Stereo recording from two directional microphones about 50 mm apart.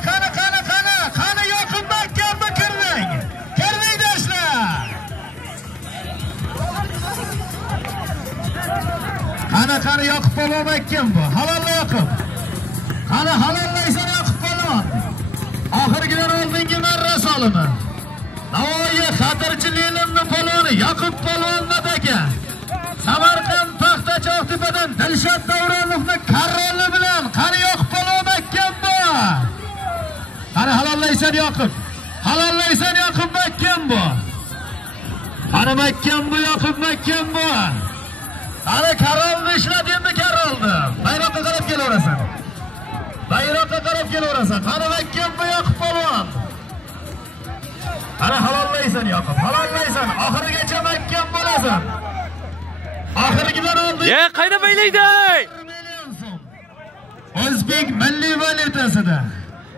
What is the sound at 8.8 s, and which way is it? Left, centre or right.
Music, left.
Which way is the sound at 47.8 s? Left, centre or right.
Left.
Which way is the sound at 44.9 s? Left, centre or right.
Centre.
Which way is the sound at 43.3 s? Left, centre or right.
Left.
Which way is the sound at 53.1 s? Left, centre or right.
Left.